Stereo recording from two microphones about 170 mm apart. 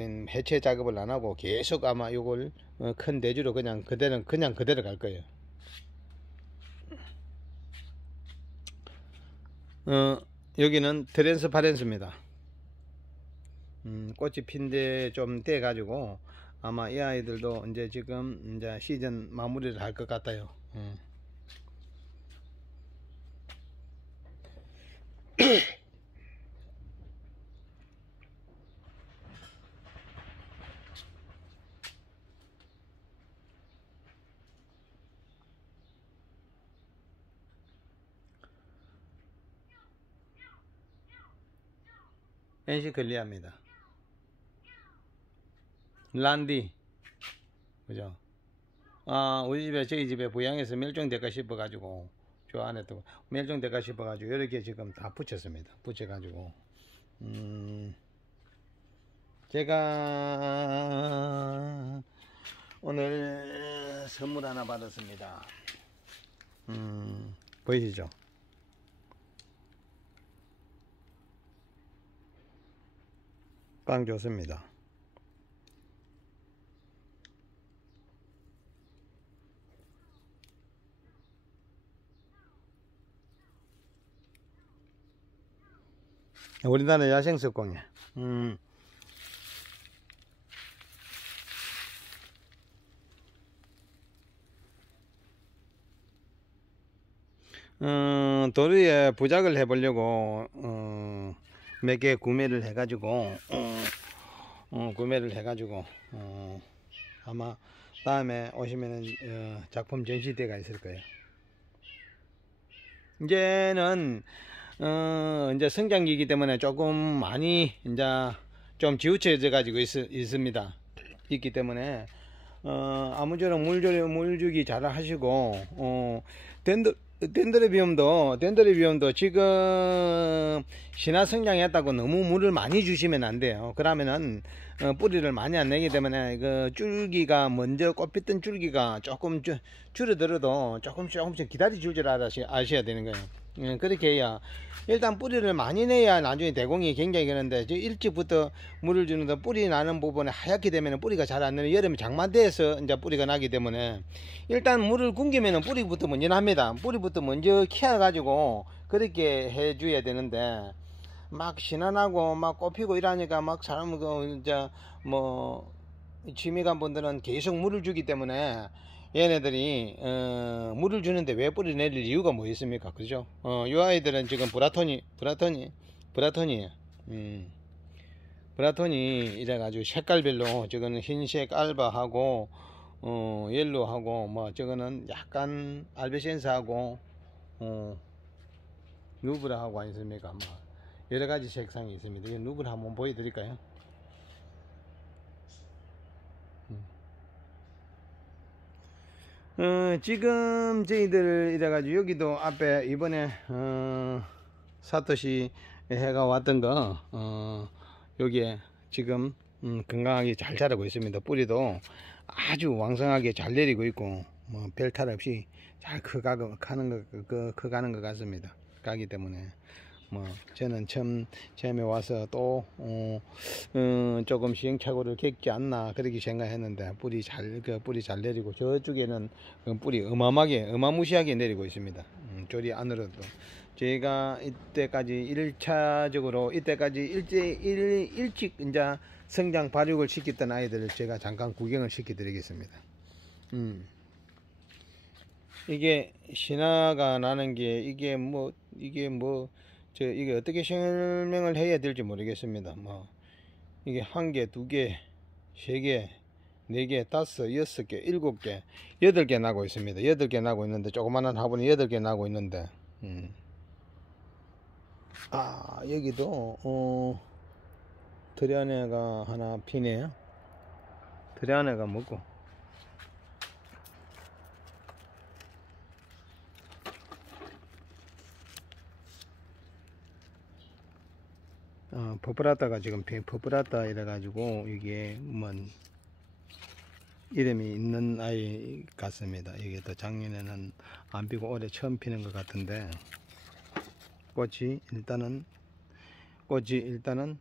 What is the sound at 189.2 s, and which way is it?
Speech, 25° left (ahead or behind).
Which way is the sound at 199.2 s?
10° right (ahead or behind).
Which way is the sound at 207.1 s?
Centre (ahead or behind).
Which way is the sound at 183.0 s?
10° right (ahead or behind).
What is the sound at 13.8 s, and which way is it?
Speech, 15° right (ahead or behind).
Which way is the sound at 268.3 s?
35° right (ahead or behind).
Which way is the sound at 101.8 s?
Centre (ahead or behind).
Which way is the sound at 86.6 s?
25° right (ahead or behind).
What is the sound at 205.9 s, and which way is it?
Speech, 20° left (ahead or behind).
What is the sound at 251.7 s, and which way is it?
Speech, 5° right (ahead or behind).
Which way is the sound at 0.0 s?
Centre (ahead or behind).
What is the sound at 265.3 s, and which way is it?
Speech, 25° right (ahead or behind).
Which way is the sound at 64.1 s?
20° left (ahead or behind).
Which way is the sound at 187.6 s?
10° left (ahead or behind).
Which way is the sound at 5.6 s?
25° left (ahead or behind).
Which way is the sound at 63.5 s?
20° left (ahead or behind).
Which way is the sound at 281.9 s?
10° left (ahead or behind).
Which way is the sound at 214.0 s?
20° right (ahead or behind).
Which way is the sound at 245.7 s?
10° right (ahead or behind).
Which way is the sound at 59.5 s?
25° right (ahead or behind).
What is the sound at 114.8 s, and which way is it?
Speech, 10° right (ahead or behind).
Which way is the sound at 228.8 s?
20° left (ahead or behind).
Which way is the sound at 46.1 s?
10° right (ahead or behind).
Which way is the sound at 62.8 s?
15° right (ahead or behind).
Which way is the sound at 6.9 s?
10° left (ahead or behind).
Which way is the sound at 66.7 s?
20° right (ahead or behind).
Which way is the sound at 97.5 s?
5° right (ahead or behind).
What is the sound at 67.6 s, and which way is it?
Speech, 20° right (ahead or behind).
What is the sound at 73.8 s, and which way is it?
Speech, 15° right (ahead or behind).